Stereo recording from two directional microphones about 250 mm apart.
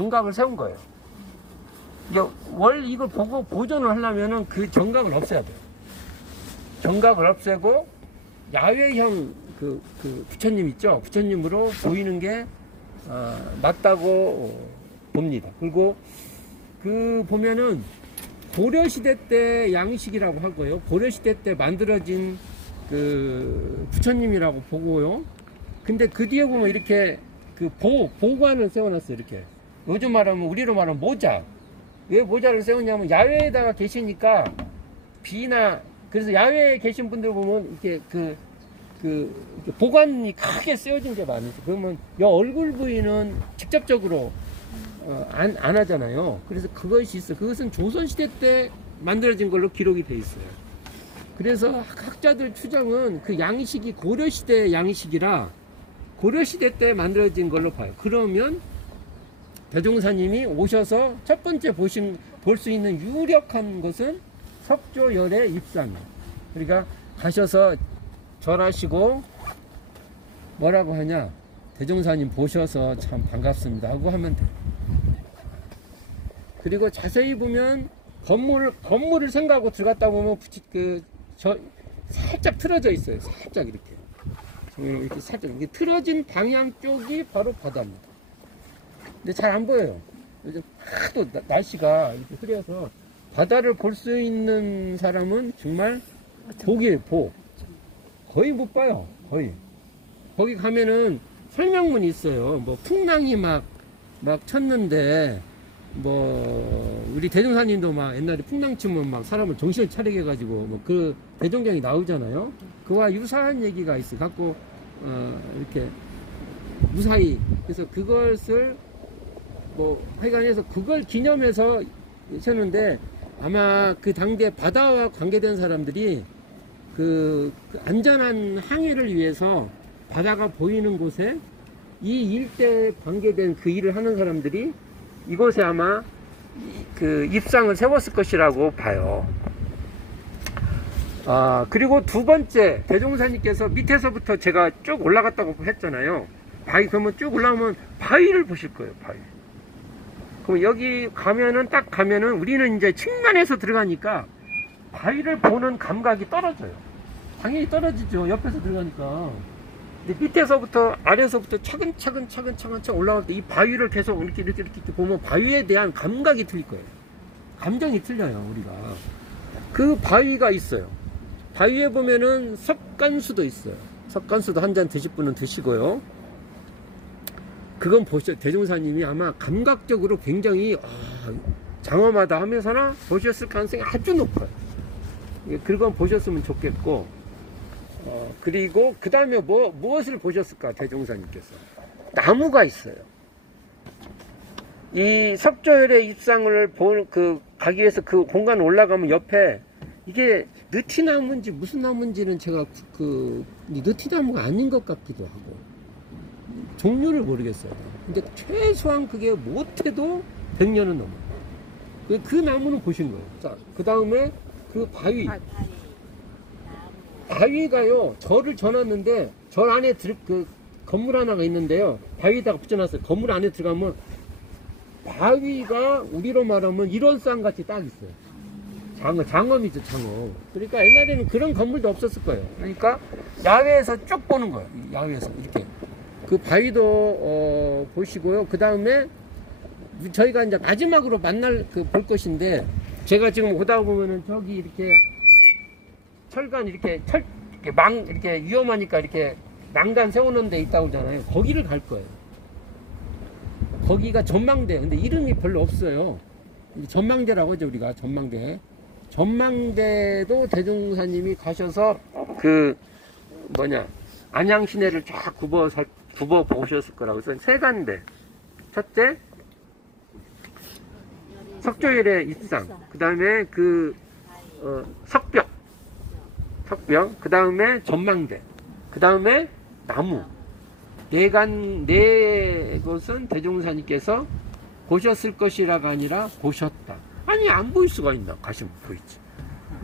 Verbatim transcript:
정각을 세운 거예요. 그러니까 월 이걸 보고 보존을 하려면은 그 정각을 없애야 돼요. 정각을 없애고 야외형 그, 그 부처님 있죠? 부처님으로 보이는 게 어, 맞다고 봅니다. 그리고 그 보면은 고려시대 때 양식이라고 하고요. 고려시대 때 만들어진 그 부처님이라고 보고요. 근데 그 뒤에 보면 이렇게 그 보, 보관을 세워놨어요. 이렇게. 요즘 말하면, 우리로 말하면 모자. 왜 모자를 세웠냐면 야외에다가 계시니까 비나, 그래서 야외에 계신 분들 보면 이렇게 그, 그, 보관이 크게 세워진 게 많으죠. 그러면 이 얼굴 부위는 직접적으로 어, 안, 안 하잖아요. 그래서 그것이 있어. 그것은 조선시대 때 만들어진 걸로 기록이 돼 있어요. 그래서 학자들 추정은 그 양식이 고려시대 양식이라 고려시대 때 만들어진 걸로 봐요. 그러면 대종사님이 오셔서 첫 번째 보신, 볼 수 있는 유력한 것은 석조열의 입상이에요. 그러니까 가셔서 절하시고 뭐라고 하냐, 대종사님 보셔서 참 반갑습니다 하고 하면 돼요. 그리고 자세히 보면 건물, 건물을 생각하고 들어갔다 보면 그, 저, 살짝 틀어져 있어요. 살짝 이렇게. 이렇게 살짝 이렇게 틀어진 방향 쪽이 바로 바다입니다. 근데 잘 안 보여요. 요즘 하도 나, 날씨가 이렇게 흐려서 바다를 볼 수 있는 사람은 정말 복이에요, 복. 거의 못 봐요, 거의. 거기 가면은 설명문이 있어요. 뭐 풍랑이 막, 막 쳤는데, 뭐, 우리 대종사님도 막 옛날에 풍랑 치면 막 사람을 정신을 차리게 해가지고, 뭐 그 대종경이 나오잖아요. 그와 유사한 얘기가 있어. 갖고, 어, 이렇게, 무사히. 그래서 그것을, 뭐, 하여간해서 그걸 기념해서 쳤는데, 아마 그 당대 바다와 관계된 사람들이 그, 그 안전한 항해를 위해서 바다가 보이는 곳에 이 일대에 관계된 그 일을 하는 사람들이 이곳에 아마 그 입상을 세웠을 것이라고 봐요. 아, 그리고 두 번째, 대종사님께서 밑에서부터 제가 쭉 올라갔다고 했잖아요. 바위, 그러면 쭉 올라오면 바위를 보실 거예요, 바위. 그럼 여기 가면은, 딱 가면은 우리는 이제 측면에서 들어가니까 바위를 보는 감각이 떨어져요. 당연히 떨어지죠, 옆에서 들어가니까. 근데 밑에서부터, 아래서부터 차근차근 차근차근 차근 올라갈 때 이 바위를 계속 이렇게 이렇게 이렇게 보면 바위에 대한 감각이 틀릴 거예요. 감정이 틀려요, 우리가. 그 바위가 있어요. 바위에 보면은 석간수도 있어요. 석간수도 한 잔 드실 분은 드시고요. 그건 보셨, 대종사님이 아마 감각적으로 굉장히, 아, 장엄하다 하면서나 보셨을 가능성이 아주 높아요. 그건 보셨으면 좋겠고, 어, 그리고 그 다음에 뭐, 무엇을 보셨을까, 대종사님께서. 나무가 있어요. 이 석조열의 입상을 보, 그, 가기 위해서 그 공간 올라가면 옆에 이게 느티나무인지 무슨 나무인지는 제가 그, 느티나무가 아닌 것 같기도 하고, 종류를 모르겠어요. 근데 최소한 그게 못해도 백 년은 넘어요. 그, 그 나무는 보신 거예요. 자, 그 다음에 그 바위. 바위가요, 절을 져놨는데, 절 안에 들, 그, 건물 하나가 있는데요. 바위에다가 붙여놨어요. 건물 안에 들어가면, 바위가 우리로 말하면 일원상 같이 딱 있어요. 장어, 장엄이죠, 장어. 그러니까 옛날에는 그런 건물도 없었을 거예요. 그러니까 야외에서 쭉 보는 거예요. 야외에서 이렇게. 그 바위도, 어, 보시고요. 그 다음에 저희가 이제 마지막으로 만날, 그, 볼 것인데, 제가 지금 오다 보면은 저기 이렇게 철간 이렇게 철, 이렇게 망, 이렇게 위험하니까 이렇게 난간 세우는 데 있다고 하잖아요. 거기를 갈 거예요. 거기가 전망대. 근데 이름이 별로 없어요. 전망대라고 하죠, 우리가. 전망대. 전망대도 대종사님이 가셔서 그, 뭐냐, 안양 시내를 쫙 굽어, 굽어 보셨을 거라고. 그래서 세간대. 첫째, 석조열의 입상. 그 다음에 그, 어, 석벽. 석벽. 그 다음에 전망대. 그 다음에 나무. 네간, 네 곳은 대종사님께서 보셨을 것이라가 아니라 보셨다. 아니, 안 보일 수가 있나? 가시면 보이지.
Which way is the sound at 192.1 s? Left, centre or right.
Centre.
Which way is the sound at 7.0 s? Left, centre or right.
Right.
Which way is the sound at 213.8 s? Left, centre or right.
Right.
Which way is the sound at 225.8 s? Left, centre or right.
Right.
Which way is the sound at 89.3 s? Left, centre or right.
Right.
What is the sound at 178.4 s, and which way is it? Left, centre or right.
Speech, right.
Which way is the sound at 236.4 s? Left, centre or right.
Right.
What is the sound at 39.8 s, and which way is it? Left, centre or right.
Speech, right.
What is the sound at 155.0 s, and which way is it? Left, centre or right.
Speech, centre.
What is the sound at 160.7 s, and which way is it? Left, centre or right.
Speech, centre.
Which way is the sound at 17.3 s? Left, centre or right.
Right.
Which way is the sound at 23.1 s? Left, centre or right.
Right.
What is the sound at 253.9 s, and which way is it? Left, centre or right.
Speech, right.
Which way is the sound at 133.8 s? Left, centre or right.
Centre.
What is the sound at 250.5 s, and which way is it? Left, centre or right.
Speech, right.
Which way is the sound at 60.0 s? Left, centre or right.
Right.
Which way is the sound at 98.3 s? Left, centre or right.
Right.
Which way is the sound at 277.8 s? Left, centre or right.
Right.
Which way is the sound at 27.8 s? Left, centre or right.
Right.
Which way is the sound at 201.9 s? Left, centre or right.
Right.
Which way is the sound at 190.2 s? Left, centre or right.
Right.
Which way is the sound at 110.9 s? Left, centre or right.
Centre.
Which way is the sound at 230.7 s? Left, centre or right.
Right.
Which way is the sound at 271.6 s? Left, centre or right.
Centre.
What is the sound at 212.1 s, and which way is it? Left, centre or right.
Speech, right.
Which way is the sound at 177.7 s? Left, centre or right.
Centre.